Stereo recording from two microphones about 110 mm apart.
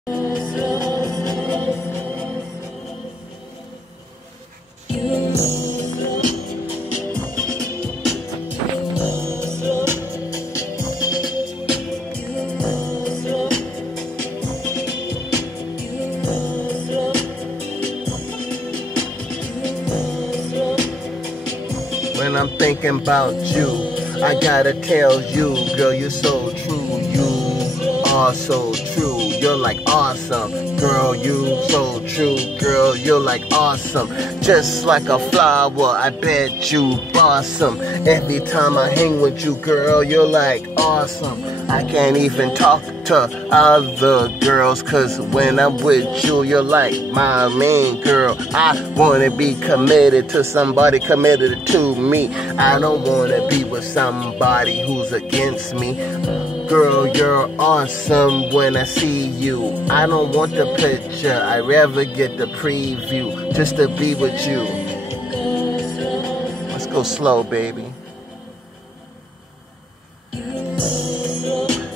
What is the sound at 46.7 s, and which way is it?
Music, 20° right (ahead or behind).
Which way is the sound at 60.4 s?
15° right (ahead or behind).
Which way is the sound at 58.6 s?
5° right (ahead or behind).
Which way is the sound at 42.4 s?
5° left (ahead or behind).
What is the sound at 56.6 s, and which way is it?
Speech, 10° right (ahead or behind).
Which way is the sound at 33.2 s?
10° right (ahead or behind).